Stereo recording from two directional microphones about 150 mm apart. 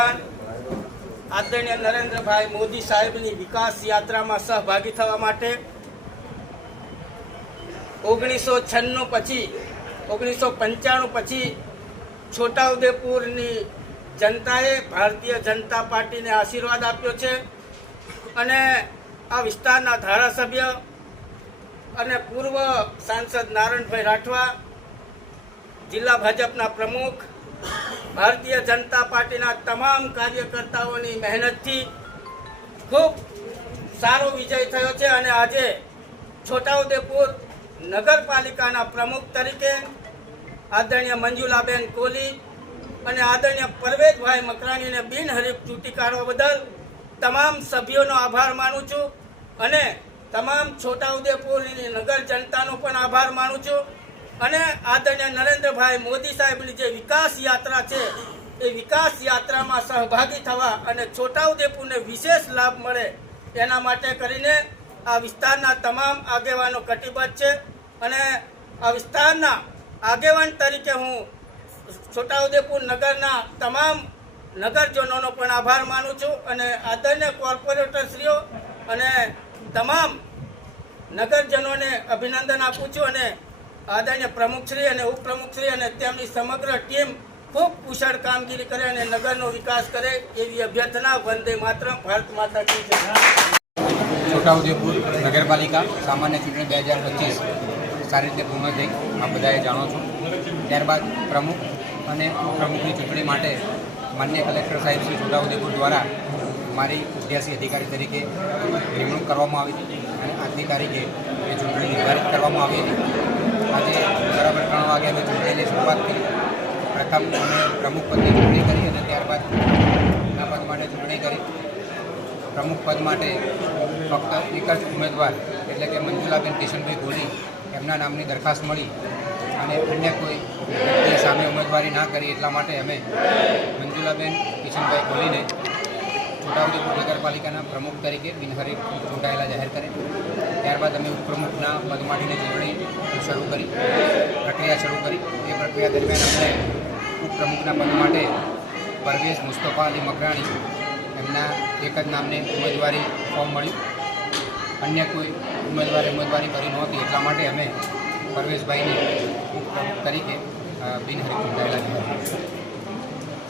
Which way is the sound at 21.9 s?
10° right (ahead or behind).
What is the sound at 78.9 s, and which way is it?
A man's voice, 20° right (ahead or behind).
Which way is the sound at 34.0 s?
10° right (ahead or behind).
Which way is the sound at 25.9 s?
5° right (ahead or behind).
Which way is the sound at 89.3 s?
20° right (ahead or behind).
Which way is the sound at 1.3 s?
Centre (ahead or behind).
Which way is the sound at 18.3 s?
10° right (ahead or behind).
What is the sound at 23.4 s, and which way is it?
A man's voice, 5° right (ahead or behind).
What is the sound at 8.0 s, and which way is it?
A man's voice, 5° right (ahead or behind).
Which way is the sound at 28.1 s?
10° right (ahead or behind).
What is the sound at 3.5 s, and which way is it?
A man's voice, 15° right (ahead or behind).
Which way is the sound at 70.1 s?
20° right (ahead or behind).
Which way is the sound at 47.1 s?
15° right (ahead or behind).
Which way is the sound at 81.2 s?
20° right (ahead or behind).